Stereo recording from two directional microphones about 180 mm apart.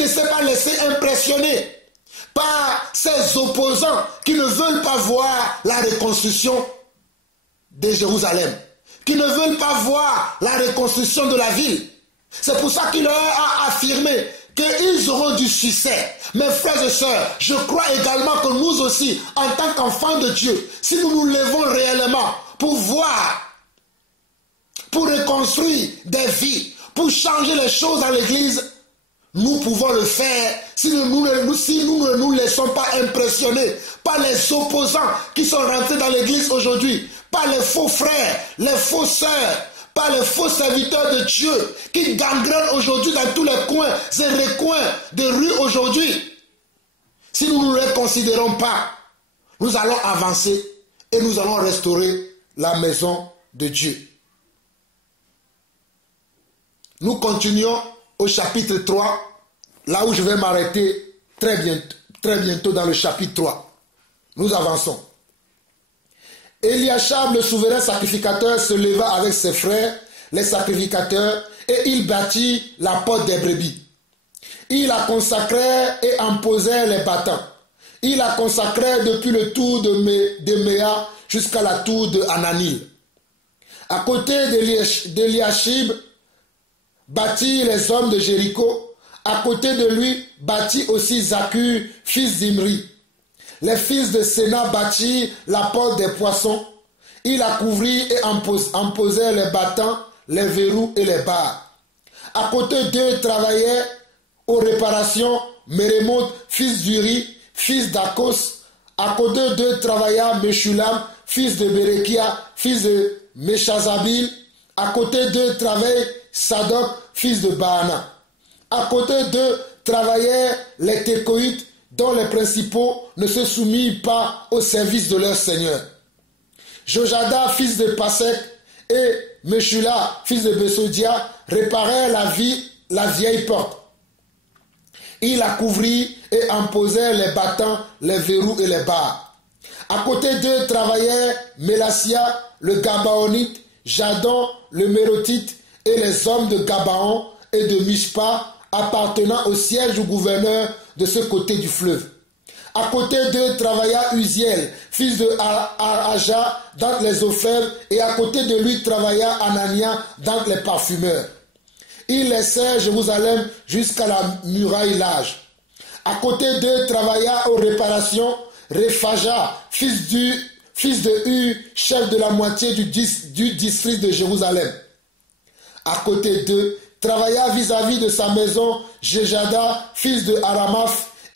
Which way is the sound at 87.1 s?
35° left (ahead or behind).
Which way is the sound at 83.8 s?
35° left (ahead or behind).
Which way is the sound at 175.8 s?
40° left (ahead or behind).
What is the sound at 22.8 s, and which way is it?
Gasp, 40° left (ahead or behind).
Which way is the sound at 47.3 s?
40° left (ahead or behind).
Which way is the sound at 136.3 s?
35° left (ahead or behind).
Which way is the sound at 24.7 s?
40° left (ahead or behind).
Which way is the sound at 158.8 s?
40° left (ahead or behind).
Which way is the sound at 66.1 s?
35° left (ahead or behind).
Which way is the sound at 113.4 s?
35° left (ahead or behind).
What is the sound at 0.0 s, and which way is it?
Speech, 40° left (ahead or behind).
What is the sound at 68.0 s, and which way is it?
Speech, 35° left (ahead or behind).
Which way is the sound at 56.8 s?
35° left (ahead or behind).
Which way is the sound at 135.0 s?
35° left (ahead or behind).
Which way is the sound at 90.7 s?
35° left (ahead or behind).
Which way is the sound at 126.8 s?
35° left (ahead or behind).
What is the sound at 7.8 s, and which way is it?
Speech, 40° left (ahead or behind).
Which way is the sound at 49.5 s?
40° left (ahead or behind).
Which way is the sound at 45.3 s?
35° left (ahead or behind).